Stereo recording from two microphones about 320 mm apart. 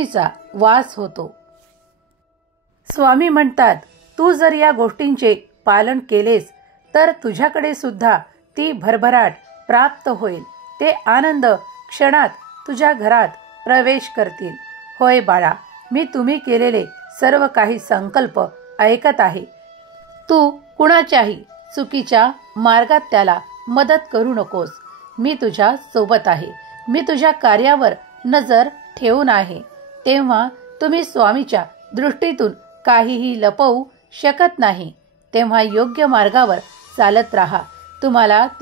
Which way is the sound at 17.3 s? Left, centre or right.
Centre.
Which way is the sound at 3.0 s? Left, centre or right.
Centre.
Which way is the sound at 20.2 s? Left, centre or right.
Centre.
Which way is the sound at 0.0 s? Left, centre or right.
Centre.